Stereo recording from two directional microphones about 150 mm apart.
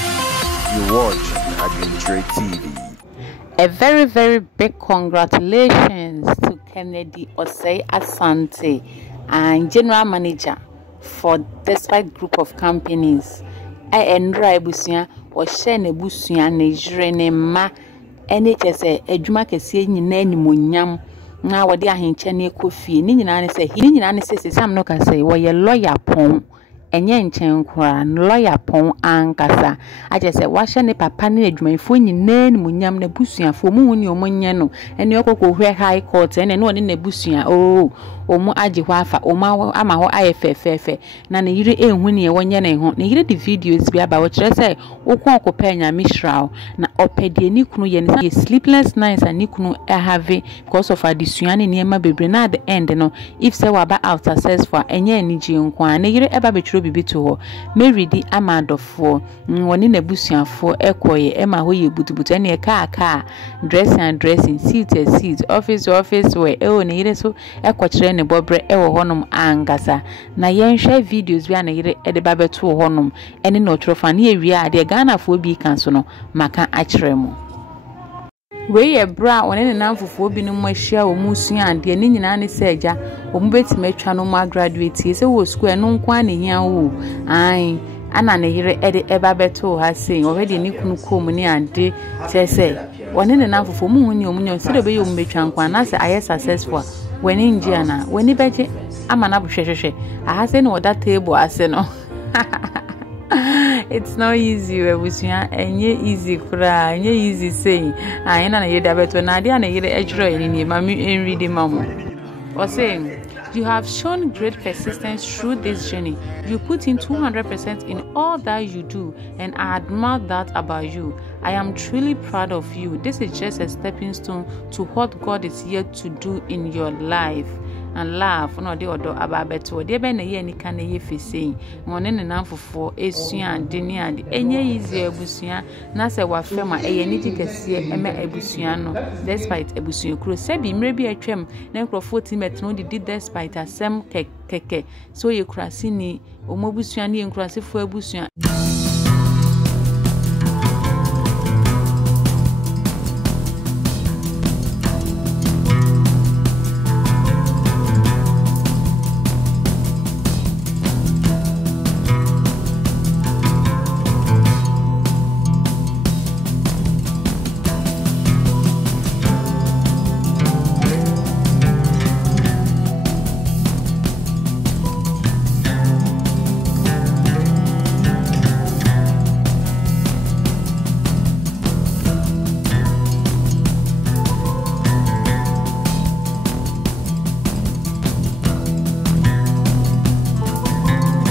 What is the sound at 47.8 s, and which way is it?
Speech, 35° left (ahead or behind).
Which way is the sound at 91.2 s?
15° left (ahead or behind).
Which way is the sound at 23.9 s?
50° left (ahead or behind).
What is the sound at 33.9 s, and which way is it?
Speech, 30° left (ahead or behind).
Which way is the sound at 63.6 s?
25° left (ahead or behind).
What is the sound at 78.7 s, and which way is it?
Speech, 25° left (ahead or behind).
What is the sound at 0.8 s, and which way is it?
Speech, 5° left (ahead or behind).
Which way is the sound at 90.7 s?
Centre (ahead or behind).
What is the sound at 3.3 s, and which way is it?
A man's voice, 50° left (ahead or behind).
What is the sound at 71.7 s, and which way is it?
Speech, 30° left (ahead or behind).